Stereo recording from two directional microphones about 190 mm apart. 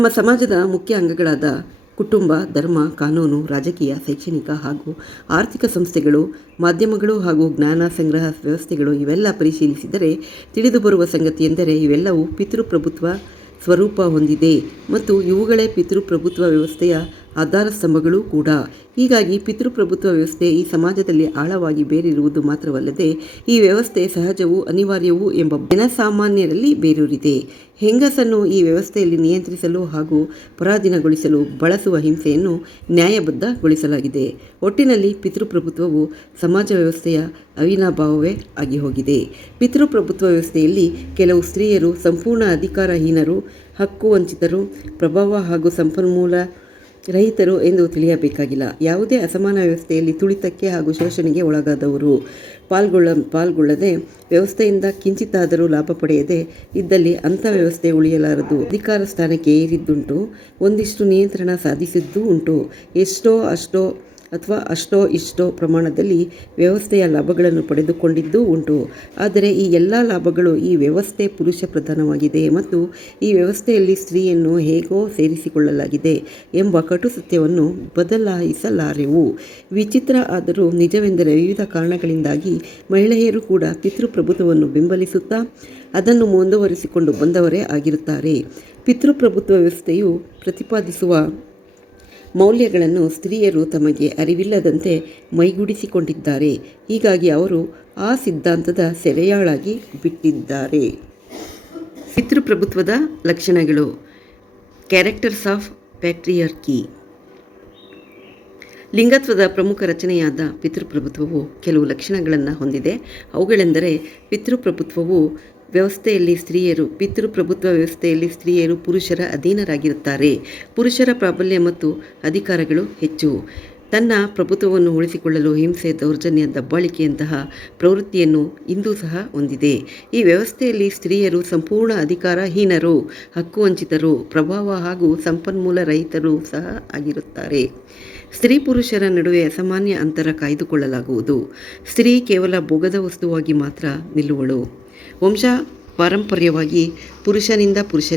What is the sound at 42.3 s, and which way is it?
A woman's voice, 20° right (ahead or behind).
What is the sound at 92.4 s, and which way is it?
Speech, 25° right (ahead or behind).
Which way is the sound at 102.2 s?
10° right (ahead or behind).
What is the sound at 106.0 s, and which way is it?
Speech, 5° right (ahead or behind).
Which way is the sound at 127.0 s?
5° right (ahead or behind).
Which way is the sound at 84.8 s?
25° right (ahead or behind).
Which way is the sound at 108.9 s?
10° right (ahead or behind).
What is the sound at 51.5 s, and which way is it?
Speech, 10° right (ahead or behind).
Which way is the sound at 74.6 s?
30° right (ahead or behind).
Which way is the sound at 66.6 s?
25° right (ahead or behind).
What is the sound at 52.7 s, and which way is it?
A woman's voice, 25° right (ahead or behind).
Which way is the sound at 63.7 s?
20° right (ahead or behind).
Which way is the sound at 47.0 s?
25° right (ahead or behind).